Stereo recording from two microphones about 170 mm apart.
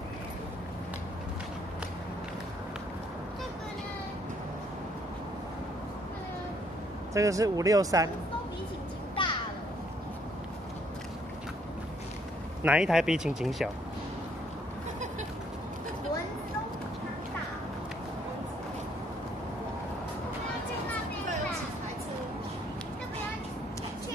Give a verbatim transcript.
这个是五六三。风比晴晴大了。哪一台比晴晴小？轮子都比它大。不要去那边看。这不要。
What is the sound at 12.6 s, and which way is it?
Speech, 5° right (ahead or behind).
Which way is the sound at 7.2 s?
20° right (ahead or behind).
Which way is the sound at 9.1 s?
30° left (ahead or behind).